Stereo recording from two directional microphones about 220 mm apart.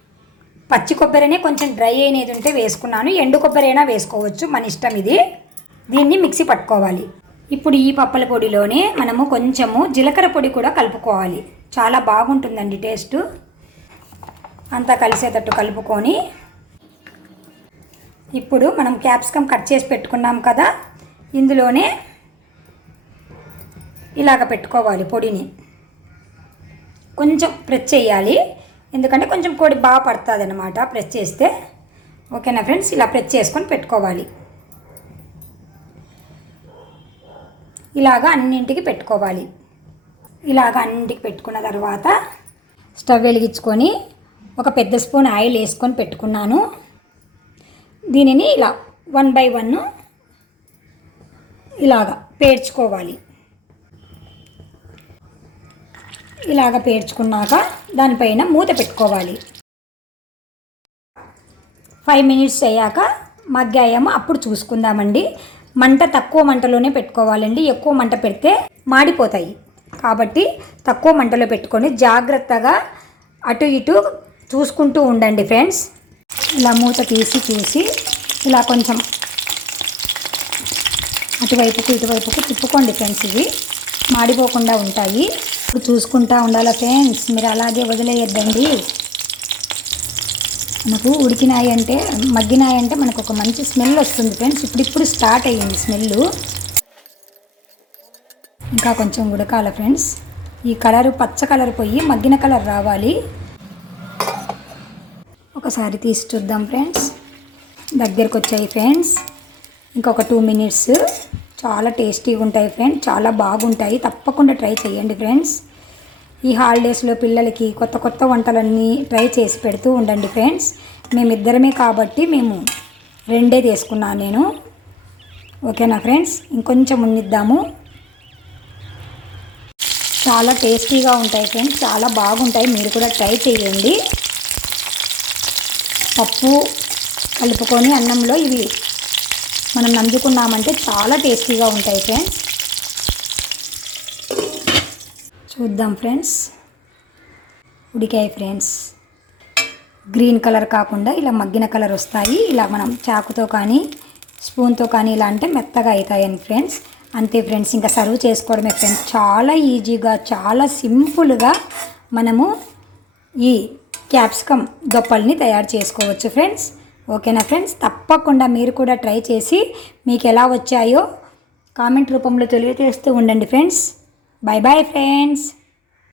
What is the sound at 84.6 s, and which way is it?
Speech, 15° left (ahead or behind).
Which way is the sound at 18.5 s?
20° right (ahead or behind).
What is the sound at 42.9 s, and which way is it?
A woman's voice, 20° left (ahead or behind).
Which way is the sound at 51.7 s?
25° left (ahead or behind).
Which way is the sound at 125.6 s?
25° left (ahead or behind).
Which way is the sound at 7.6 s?
15° right (ahead or behind).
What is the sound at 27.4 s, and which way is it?
A woman's voice, 20° right (ahead or behind).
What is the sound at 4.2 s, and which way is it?
A woman's voice, 15° left (ahead or behind).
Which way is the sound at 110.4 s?
20° left (ahead or behind).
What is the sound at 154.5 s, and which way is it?
Speech, 25° left (ahead or behind).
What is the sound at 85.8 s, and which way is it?
A woman's voice, 20° left (ahead or behind).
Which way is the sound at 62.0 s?
25° left (ahead or behind).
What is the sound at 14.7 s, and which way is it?
A woman's voice, 20° right (ahead or behind).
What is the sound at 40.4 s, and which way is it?
Speech, 15° left (ahead or behind).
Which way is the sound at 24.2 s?
20° right (ahead or behind).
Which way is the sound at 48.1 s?
25° left (ahead or behind).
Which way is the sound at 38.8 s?
20° right (ahead or behind).